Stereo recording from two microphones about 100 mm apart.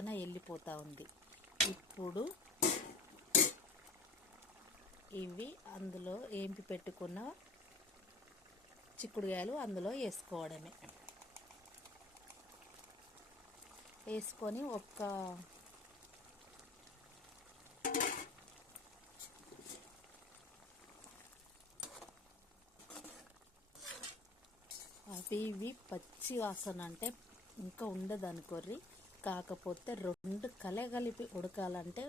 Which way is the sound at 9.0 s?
15° left (ahead or behind).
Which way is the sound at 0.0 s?
20° left (ahead or behind).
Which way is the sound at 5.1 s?
20° left (ahead or behind).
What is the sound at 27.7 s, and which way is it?
Speech, 15° left (ahead or behind).